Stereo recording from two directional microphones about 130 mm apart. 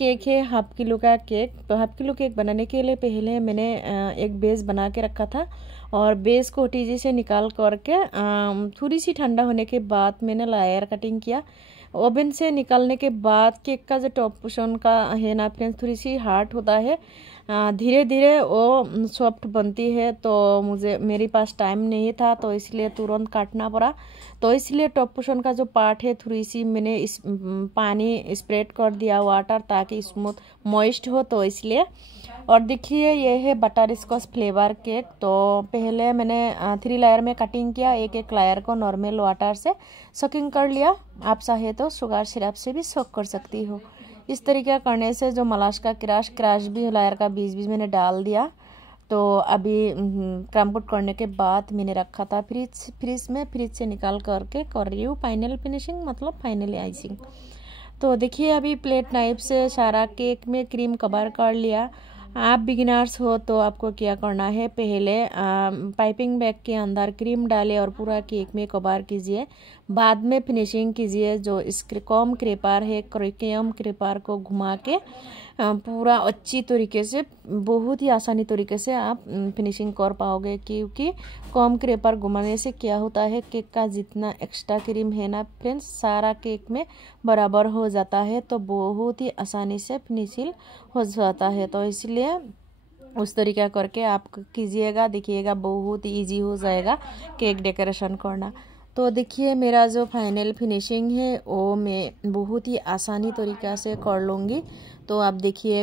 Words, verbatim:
Cake है half kilo का cake. तो हाफ किलो केक बनाने के लिए पहले मैंने एक बेस बना के रखा था और बेस को टीजी से निकाल करके थोड़ी सी ठंडा होने के बाद मैंने लेयर कटिंग किया। ओवन से निकालने के बाद केक का जो टॉप पोर्शन का है ना फ्रेंड्स, थोड़ी सी हार्ड होता है, धीरे धीरे वो सॉफ्ट बनती है। तो मुझे मेरे पास टाइम नहीं था तो इसलिए तुरंत काटना पड़ा। तो इसलिए टॉप पोर्शन का जो पार्ट है थोड़ी सी मैंने इस पानी स्प्रेड कर दिया वाटर, ताकि स्मूथ मॉइस्ट हो, तो इसलिए। और देखिए ये है बटर स्कॉच फ्लेवर केक। तो पहले मैंने थ्री लेयर में कटिंग किया, एक एक लेयर को नॉर्मल वाटर से सोकिंग कर लिया। आप चाहे तो शुगर सिरप से भी सोक कर सकती हो। इस तरीके करने से जो मलाश का क्रश क्रश भी लेयर का बीच बीच मैंने डाल दिया। तो अभी क्रम्पुट करने के बाद मैंने रखा था फ्रिज फ्रिज में, फ्रिज से निकाल करके कर रही हूँ फाइनल फिनिशिंग, मतलब फाइनली आइसिंग। तो देखिए अभी प्लेट नाइफ से सारा केक में क्रीम कवर कर लिया। आप बिगिनर्स हो तो आपको क्या करना है, पहले पाइपिंग बैग के अंदर क्रीम डालें और पूरा केक में कवर कीजिए, बाद में फिनिशिंग कीजिए। जो इस कॉम क्रेपर है, कॉम क्रेपर को घुमा के पूरा अच्छी तरीके से, बहुत ही आसानी तरीके से आप फिनिशिंग कर पाओगे, क्योंकि कॉम क्रेपर घुमाने से क्या होता है, केक का जितना एक्स्ट्रा क्रीम है ना फ्रेंड्स, सारा केक में बराबर हो जाता है, तो बहुत ही आसानी से फिनिशिंग हो जाता है। तो इसलिए उस तरीका करके आप कीजिएगा, देखिएगा बहुत ही ईजी हो जाएगा केक डेकोरेशन करना। तो देखिए मेरा जो फाइनल फिनिशिंग है वो मैं बहुत ही आसानी तरीक़ा से कर लूँगी। तो आप देखिए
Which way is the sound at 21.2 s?
45° right (ahead or behind).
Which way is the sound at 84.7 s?
40° right (ahead or behind).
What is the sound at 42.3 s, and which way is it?
A woman's voice, 30° right (ahead or behind).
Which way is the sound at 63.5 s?
40° right (ahead or behind).